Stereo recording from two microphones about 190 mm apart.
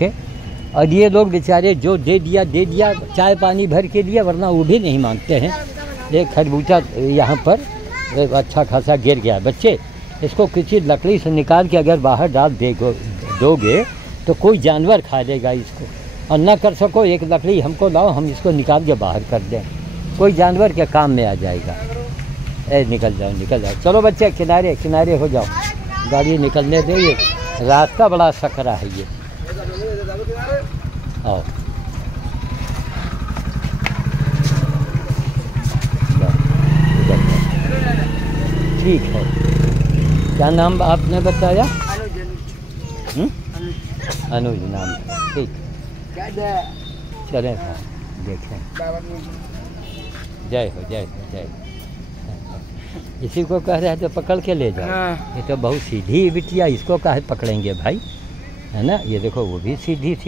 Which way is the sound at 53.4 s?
5° right (ahead or behind).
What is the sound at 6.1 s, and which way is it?
Speech, 20° right (ahead or behind).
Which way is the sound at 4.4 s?
30° right (ahead or behind).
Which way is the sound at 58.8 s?
25° right (ahead or behind).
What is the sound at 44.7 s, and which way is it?
Speech, 20° right (ahead or behind).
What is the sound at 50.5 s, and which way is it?
Speech, centre (ahead or behind).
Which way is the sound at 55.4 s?
5° right (ahead or behind).